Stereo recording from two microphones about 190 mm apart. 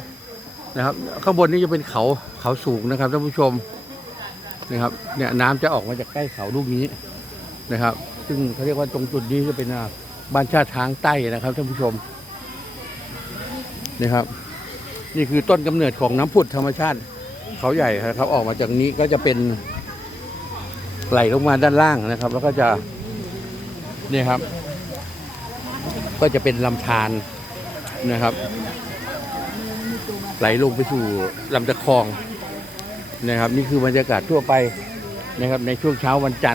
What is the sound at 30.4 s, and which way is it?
Speech, 10° left (ahead or behind).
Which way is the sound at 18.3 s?
25° left (ahead or behind).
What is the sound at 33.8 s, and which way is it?
Speech, 15° left (ahead or behind).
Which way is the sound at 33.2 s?
5° left (ahead or behind).